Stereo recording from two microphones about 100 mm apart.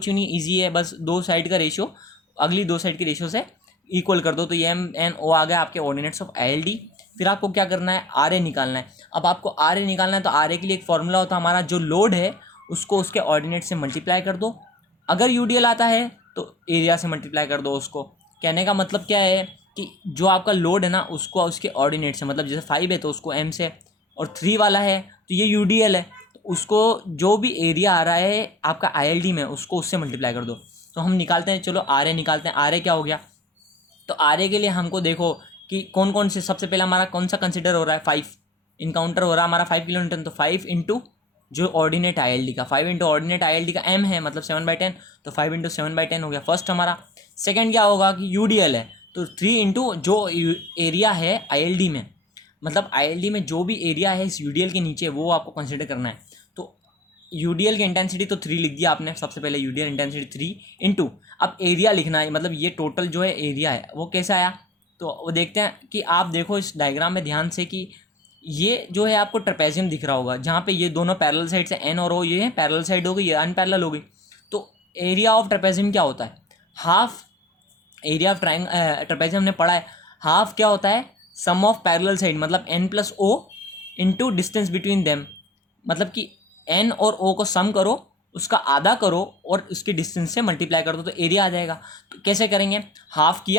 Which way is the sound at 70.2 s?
35° left (ahead or behind).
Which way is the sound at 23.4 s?
40° left (ahead or behind).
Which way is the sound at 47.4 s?
40° left (ahead or behind).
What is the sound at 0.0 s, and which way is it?
Speech, 40° left (ahead or behind).